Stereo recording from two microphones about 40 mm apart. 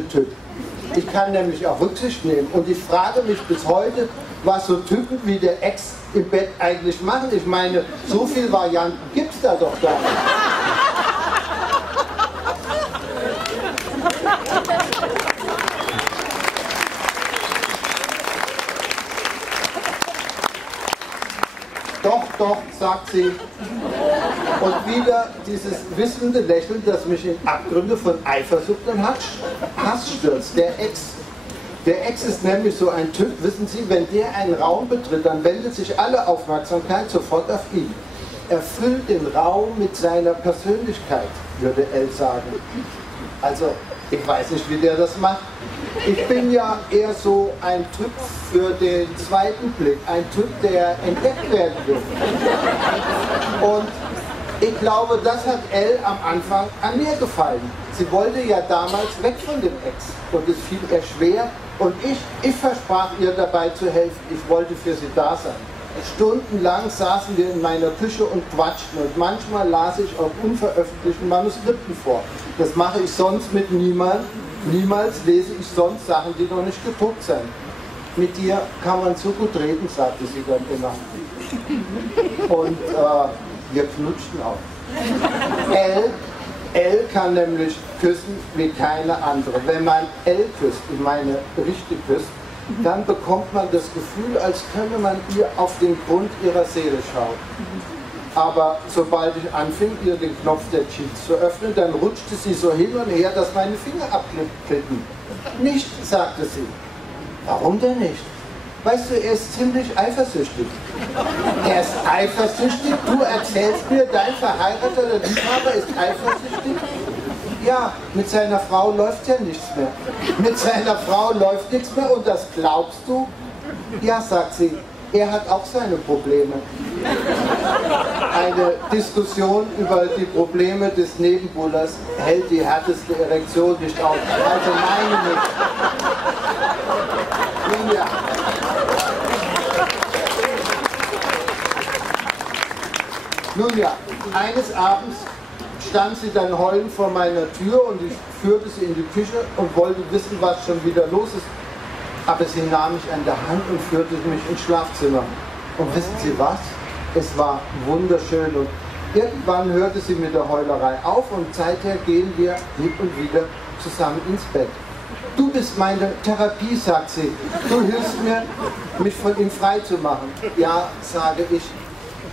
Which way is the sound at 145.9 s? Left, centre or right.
Centre.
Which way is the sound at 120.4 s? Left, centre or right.
Centre.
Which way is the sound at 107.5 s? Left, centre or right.
Centre.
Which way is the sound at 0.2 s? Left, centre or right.
Centre.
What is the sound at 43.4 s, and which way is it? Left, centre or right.
Speech, centre.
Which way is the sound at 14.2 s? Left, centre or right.
Centre.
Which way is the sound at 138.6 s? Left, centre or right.
Centre.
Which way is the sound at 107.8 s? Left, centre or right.
Centre.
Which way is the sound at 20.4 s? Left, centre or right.
Centre.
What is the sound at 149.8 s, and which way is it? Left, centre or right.
Speech, centre.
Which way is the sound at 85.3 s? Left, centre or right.
Centre.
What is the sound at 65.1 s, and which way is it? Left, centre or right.
Speech, centre.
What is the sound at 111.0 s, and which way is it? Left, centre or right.
Speech, centre.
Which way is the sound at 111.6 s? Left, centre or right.
Centre.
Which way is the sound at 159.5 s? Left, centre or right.
Centre.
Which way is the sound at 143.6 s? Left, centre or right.
Centre.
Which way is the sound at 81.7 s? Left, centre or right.
Centre.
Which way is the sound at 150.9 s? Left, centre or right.
Centre.